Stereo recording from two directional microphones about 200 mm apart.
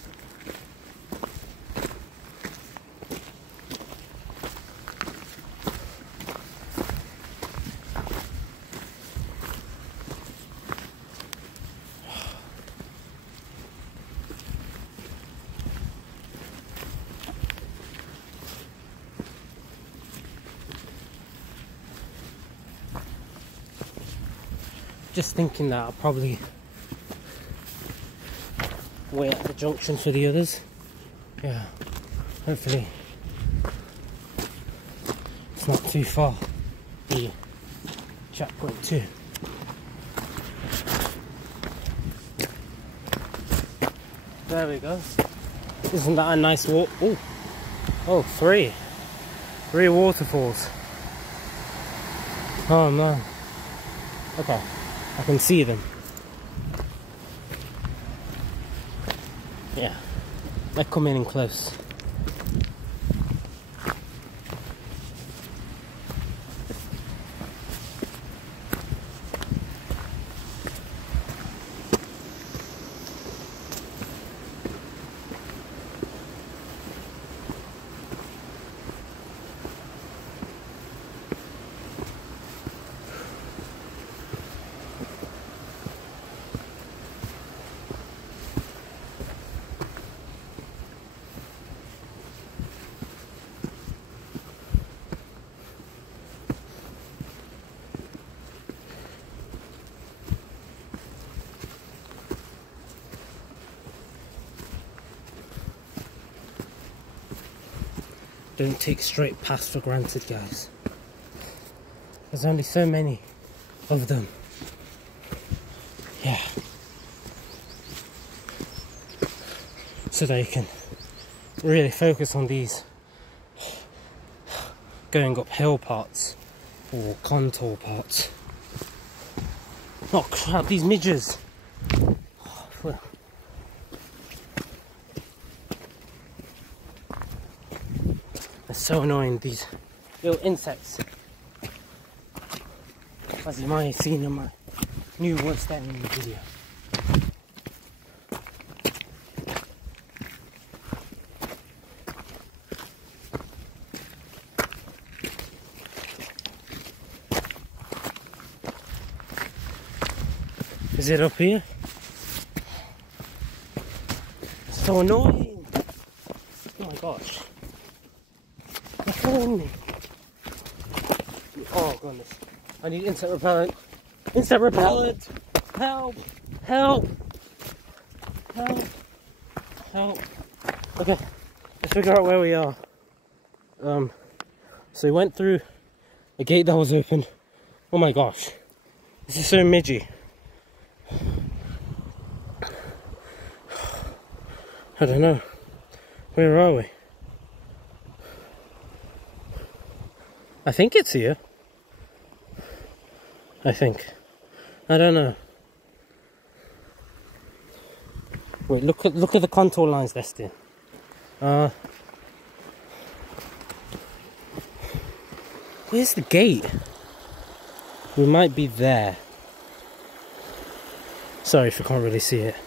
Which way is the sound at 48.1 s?
25° left (ahead or behind).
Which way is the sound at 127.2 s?
60° left (ahead or behind).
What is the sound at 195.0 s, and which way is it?
Speech, 50° left (ahead or behind).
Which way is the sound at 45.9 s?
20° left (ahead or behind).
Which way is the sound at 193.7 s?
60° left (ahead or behind).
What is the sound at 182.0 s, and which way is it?
Speech, 15° right (ahead or behind).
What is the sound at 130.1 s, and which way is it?
Speech, 35° left (ahead or behind).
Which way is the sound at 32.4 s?
40° left (ahead or behind).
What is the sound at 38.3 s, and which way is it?
Speech, 30° left (ahead or behind).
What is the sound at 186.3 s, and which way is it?
Speech, 20° left (ahead or behind).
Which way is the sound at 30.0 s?
35° left (ahead or behind).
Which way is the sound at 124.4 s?
35° left (ahead or behind).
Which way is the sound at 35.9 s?
35° left (ahead or behind).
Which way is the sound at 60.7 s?
20° left (ahead or behind).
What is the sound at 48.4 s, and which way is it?
Speech, 10° left (ahead or behind).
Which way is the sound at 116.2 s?
35° left (ahead or behind).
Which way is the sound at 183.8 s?
15° right (ahead or behind).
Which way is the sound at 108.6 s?
55° left (ahead or behind).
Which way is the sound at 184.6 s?
10° right (ahead or behind).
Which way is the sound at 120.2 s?
40° left (ahead or behind).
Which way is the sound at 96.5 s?
55° right (ahead or behind).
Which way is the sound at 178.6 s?
40° left (ahead or behind).